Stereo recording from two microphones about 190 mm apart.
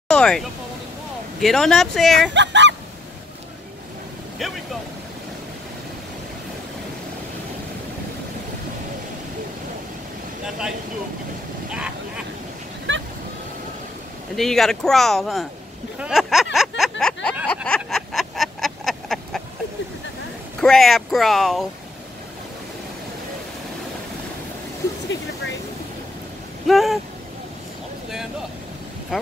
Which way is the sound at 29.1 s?
Centre (ahead or behind).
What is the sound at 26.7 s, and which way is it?
Speech, centre (ahead or behind).